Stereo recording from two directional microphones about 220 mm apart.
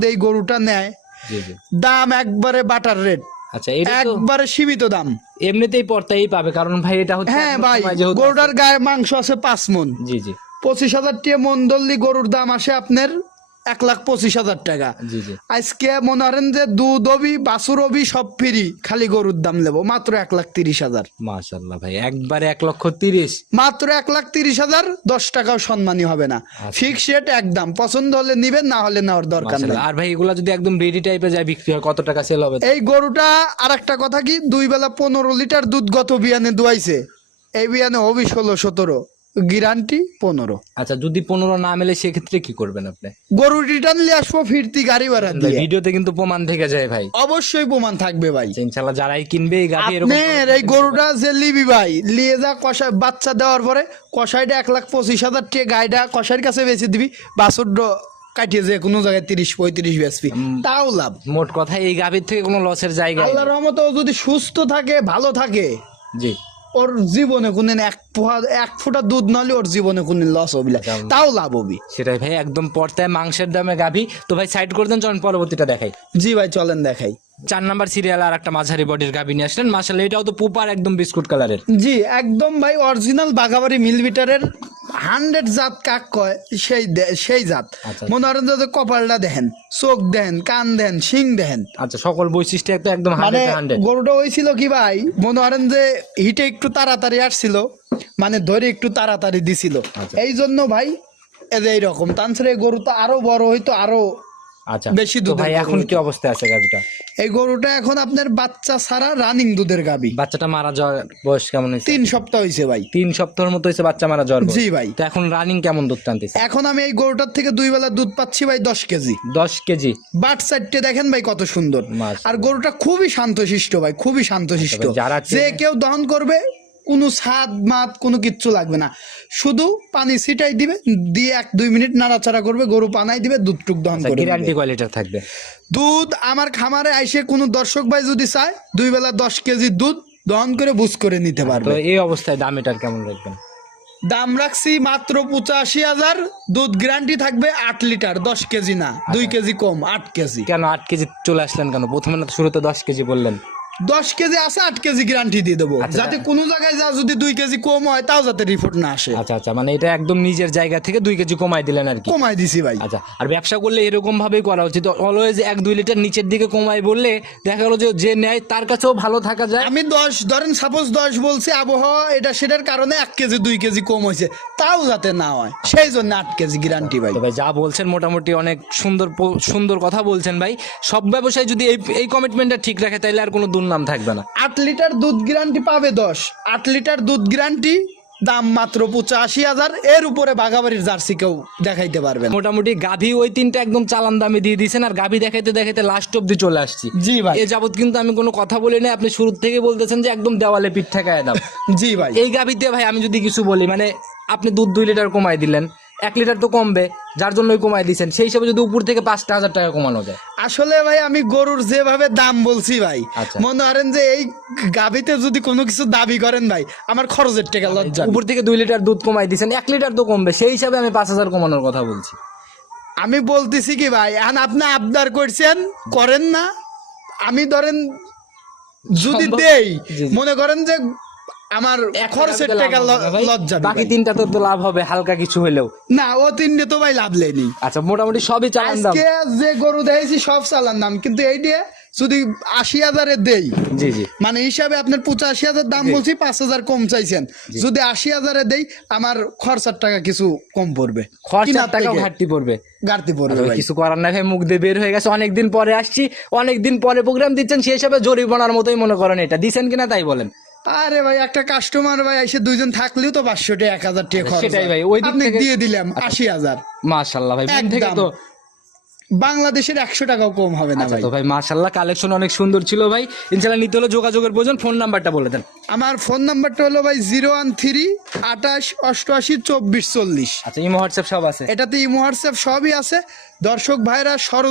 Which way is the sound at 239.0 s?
50° right (ahead or behind).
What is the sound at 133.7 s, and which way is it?
Speech, 40° right (ahead or behind).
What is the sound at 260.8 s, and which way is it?
A man's voice, 55° right (ahead or behind).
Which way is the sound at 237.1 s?
50° right (ahead or behind).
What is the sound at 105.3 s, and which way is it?
Speech, 10° left (ahead or behind).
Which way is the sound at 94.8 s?
45° right (ahead or behind).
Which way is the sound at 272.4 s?
20° left (ahead or behind).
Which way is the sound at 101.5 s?
50° right (ahead or behind).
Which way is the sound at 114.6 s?
50° right (ahead or behind).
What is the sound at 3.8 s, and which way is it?
Speech, 50° right (ahead or behind).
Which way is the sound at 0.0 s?
50° right (ahead or behind).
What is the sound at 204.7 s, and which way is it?
A man's voice, 10° right (ahead or behind).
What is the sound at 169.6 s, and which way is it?
A man's voice, 50° right (ahead or behind).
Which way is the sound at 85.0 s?
50° right (ahead or behind).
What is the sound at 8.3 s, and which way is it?
Speech, 45° right (ahead or behind).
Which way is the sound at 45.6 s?
30° right (ahead or behind).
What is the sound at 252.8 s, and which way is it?
A man's voice, 50° right (ahead or behind).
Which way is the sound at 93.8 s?
35° right (ahead or behind).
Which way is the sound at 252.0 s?
25° left (ahead or behind).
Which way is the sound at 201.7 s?
50° right (ahead or behind).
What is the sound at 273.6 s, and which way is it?
A man's voice, 40° right (ahead or behind).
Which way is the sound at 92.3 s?
35° right (ahead or behind).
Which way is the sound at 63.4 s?
50° right (ahead or behind).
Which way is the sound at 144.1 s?
45° right (ahead or behind).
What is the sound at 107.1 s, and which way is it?
A man's voice, 50° right (ahead or behind).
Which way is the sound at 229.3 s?
50° right (ahead or behind).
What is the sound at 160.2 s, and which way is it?
Speech, 40° right (ahead or behind).